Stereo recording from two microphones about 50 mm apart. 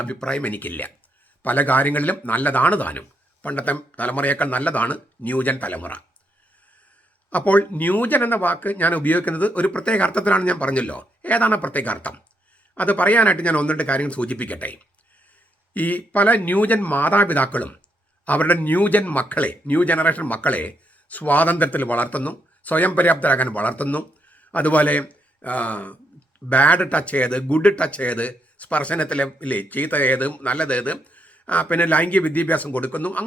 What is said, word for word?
അഭിപ്രായം എനിക്കില്ല. പല കാര്യങ്ങളിലും നല്ലതാണ് താനും. പണ്ടത്തെ തലമുറയേക്കാൾ നല്ലതാണ് ന്യൂജൻ തലമുറ. അപ്പോൾ ന്യൂജൻ എന്ന വാക്ക് ഞാൻ ഉപയോഗിക്കുന്നത് ഒരു പ്രത്യേക അർത്ഥത്തിലാണ്. ഞാൻ പറഞ്ഞല്ലോ ഏതാണ് പ്രത്യേക അർത്ഥം. അത് പറയാനായിട്ട് ഞാൻ ഒന്ന് രണ്ട് കാര്യങ്ങൾ സൂചിപ്പിക്കട്ടെ. ഈ പല ന്യൂജൻ മാതാപിതാക്കളും അവരുടെ ന്യൂജൻ മക്കളെ, ന്യൂ ജനറേഷൻ മക്കളെ സ്വാതന്ത്ര്യത്തിൽ വളർത്തുന്നു, സ്വയം പര്യാപ്തരാകാൻ വളർത്തുന്നു. അതുപോലെ ബാഡ് ടച്ച് ഏത്, ഗുഡ് ടച്ച് ഏത്, സ്പർശനത്തിലെ ഇല്ലേ ചീത്ത ഏത്, നല്ലത് ഏത്, പിന്നെ ലൈംഗിക വിദ്യാഭ്യാസം കൊടുക്കുന്നു.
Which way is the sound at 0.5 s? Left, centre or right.
Left.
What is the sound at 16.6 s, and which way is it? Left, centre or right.
A man's voice, left.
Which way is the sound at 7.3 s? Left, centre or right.
Left.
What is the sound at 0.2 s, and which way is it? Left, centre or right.
Speech, centre.